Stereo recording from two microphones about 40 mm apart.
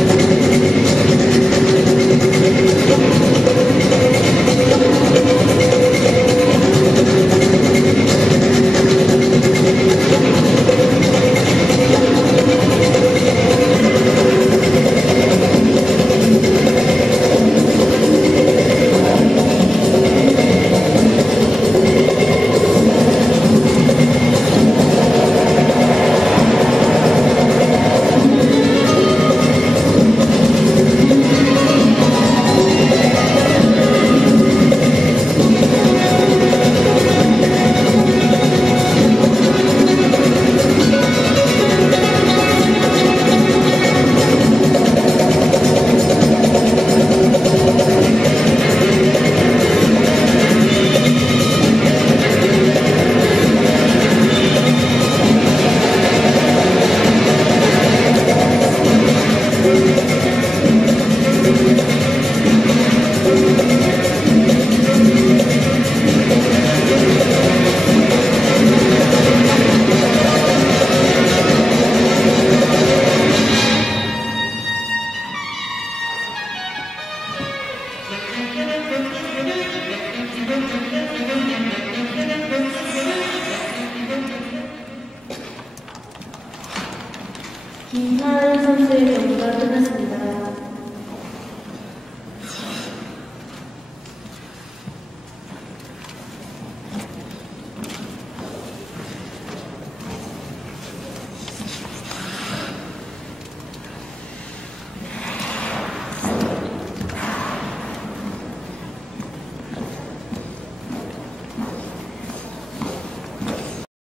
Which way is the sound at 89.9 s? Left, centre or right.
Centre.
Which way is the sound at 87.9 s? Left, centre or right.
Centre.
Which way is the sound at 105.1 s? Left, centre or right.
Left.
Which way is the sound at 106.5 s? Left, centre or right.
Centre.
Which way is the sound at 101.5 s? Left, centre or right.
Centre.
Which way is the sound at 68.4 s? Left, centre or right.
Centre.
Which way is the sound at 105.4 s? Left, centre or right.
Left.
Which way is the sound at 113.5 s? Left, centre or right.
Left.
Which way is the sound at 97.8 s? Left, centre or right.
Centre.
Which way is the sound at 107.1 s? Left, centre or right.
Left.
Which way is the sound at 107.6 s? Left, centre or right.
Centre.